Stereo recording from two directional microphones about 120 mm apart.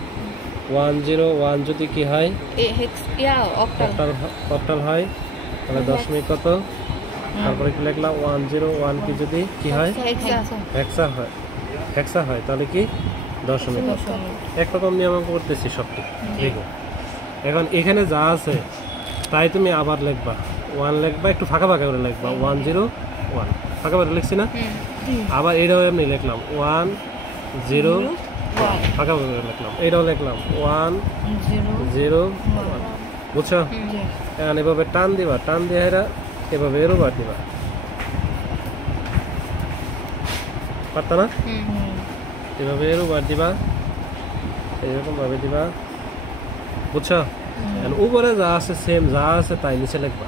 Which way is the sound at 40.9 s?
30° right (ahead or behind).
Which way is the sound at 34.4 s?
30° right (ahead or behind).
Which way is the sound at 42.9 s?
40° right (ahead or behind).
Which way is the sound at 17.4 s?
25° right (ahead or behind).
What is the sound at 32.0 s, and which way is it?
Speech, 30° right (ahead or behind).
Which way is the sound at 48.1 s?
35° right (ahead or behind).